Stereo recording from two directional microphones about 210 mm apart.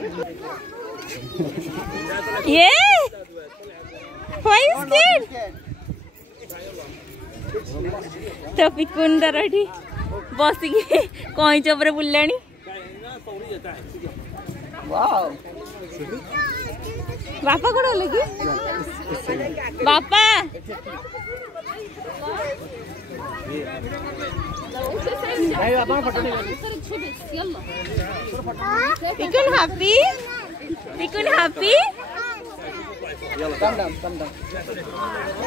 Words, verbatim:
Yeah. Why are you scared? तो पिकुंदर अठी बसिकी कहीं चपरे बुलानी। वाओ बापा कौन लगी बापा पिकुन हैप्पी पिकुन हैप्पी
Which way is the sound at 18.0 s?
45° right (ahead or behind).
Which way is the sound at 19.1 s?
50° right (ahead or behind).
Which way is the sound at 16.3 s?
45° right (ahead or behind).